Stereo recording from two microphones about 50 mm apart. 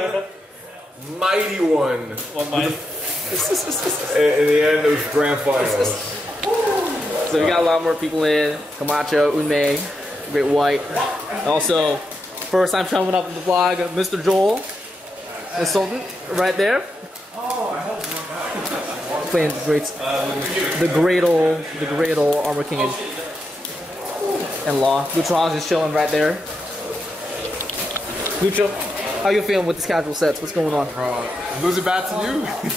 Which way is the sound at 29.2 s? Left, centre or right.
Centre.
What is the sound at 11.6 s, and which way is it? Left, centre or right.
Speech, centre.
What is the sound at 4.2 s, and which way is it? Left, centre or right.
A man's voice, centre.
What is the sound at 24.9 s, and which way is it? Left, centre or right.
Speech, centre.